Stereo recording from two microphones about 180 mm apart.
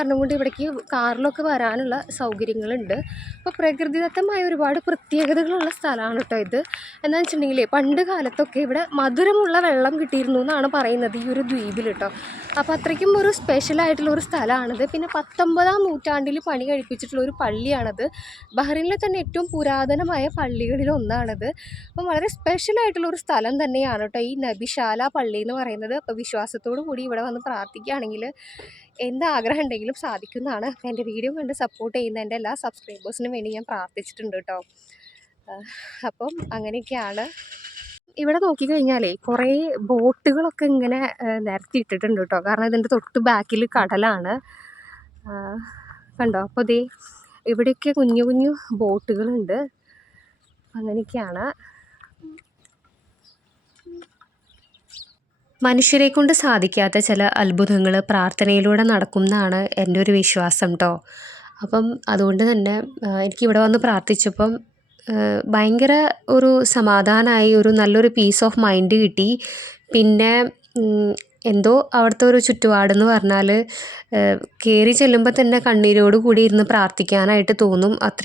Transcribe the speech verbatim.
കാരണം കൊണ്ട് ഇവിടേക്ക് കാറിലൊക്കെ വരാനുള്ള സൗകര്യങ്ങളുണ്ട്. അപ്പോൾ പ്രകൃതിദത്തമായ ഒരുപാട് പ്രത്യേകതകളുള്ള സ്ഥലമാണ് കേട്ടോ ഇത്. എന്താണെന്ന് വെച്ചിട്ടുണ്ടെങ്കിൽ പണ്ട് കാലത്തൊക്കെ ഇവിടെ മധുരമുള്ള വെള്ളം കിട്ടിയിരുന്നു എന്നാണ് പറയുന്നത് ഈ ഒരു ദ്വീപിൽ കേട്ടോ. അപ്പോൾ അത്രയ്ക്കും ഒരു സ്പെഷ്യലായിട്ടുള്ള ഒരു സ്ഥലമാണിത്. പിന്നെ പത്തൊമ്പതാം നൂറ്റാണ്ടിൽ പണി കഴിപ്പിച്ചിട്ടുള്ള ഒരു പള്ളിയാണത്. ബഹ്റൈനിലെ തന്നെ ഏറ്റവും പുരാതനമായ പള്ളികളിൽ ഒന്നാണിത്. അപ്പം വളരെ സ്പെഷ്യലായിട്ടുള്ള ഒരു സ്ഥലം തന്നെയാണ് കേട്ടോ ഈ നബിശാല പള്ളി എന്ന് പറയുന്നത്. അപ്പോൾ വിശ്വാസത്തോടു കൂടി ഇവിടെ വന്ന് പ്രാർത്ഥിക്കുകയാണെങ്കിൽ എന്താഗ്രഹം ഉണ്ടെങ്കിലും സാധിക്കുന്നതാണ്. അപ്പോൾ എൻ്റെ വീഡിയോ കണ്ട് സപ്പോർട്ട് ചെയ്യുന്ന എൻ്റെ എല്ലാ സബ്സ്ക്രൈബേഴ്സിനും വേണ്ടി ഞാൻ പ്രാർത്ഥിച്ചിട്ടുണ്ട് കേട്ടോ. അപ്പം അങ്ങനെയൊക്കെയാണ്. ഇവിടെ നോക്കിക്കഴിഞ്ഞാലേ കുറേ ബോട്ടുകളൊക്കെ ഇങ്ങനെ നിരത്തിയിട്ടിട്ടുണ്ട് കേട്ടോ. കാരണം ഇതിൻ്റെ തൊട്ട് ബാക്കിൽ കടലാണ് കണ്ടോ. അപ്പോൾ ദേ ഇവിടെയൊക്കെ കുഞ്ഞു കുഞ്ഞു ബോട്ടുകളുണ്ട്. അങ്ങനെയൊക്കെയാണ്. മനുഷ്യരെ കൊണ്ട് സാധിക്കാത്ത ചില അത്ഭുതങ്ങൾ പ്രാർത്ഥനയിലൂടെ നടക്കും എന്നാണ് എൻ്റെ ഒരു വിശ്വാസം കേട്ടോ. അപ്പം അതുകൊണ്ട് തന്നെ എനിക്കിവിടെ വന്ന് പ്രാർത്ഥിച്ചപ്പം ഭയങ്കര ഒരു സമാധാനമായി, ഒരു നല്ലൊരു പീസ് ഓഫ് മൈൻഡ് കിട്ടി. പിന്നെ എന്തോ അവിടുത്തെ ഒരു ചുറ്റുപാടെന്ന് പറഞ്ഞാൽ കയറി ചെല്ലുമ്പോൾ തന്നെ കണ്ണീരോട് കൂടി ഇരുന്ന് പ്രാർത്ഥിക്കാനായിട്ട് തോന്നും. അത്ര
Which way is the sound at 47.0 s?
10° right (ahead or behind).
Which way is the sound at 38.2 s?
Centre (ahead or behind).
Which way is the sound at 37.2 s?
50° right (ahead or behind).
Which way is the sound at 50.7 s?
5° right (ahead or behind).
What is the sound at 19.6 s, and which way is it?
Speech, 5° left (ahead or behind).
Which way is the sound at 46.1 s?
Centre (ahead or behind).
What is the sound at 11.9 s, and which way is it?
Speech, 5° right (ahead or behind).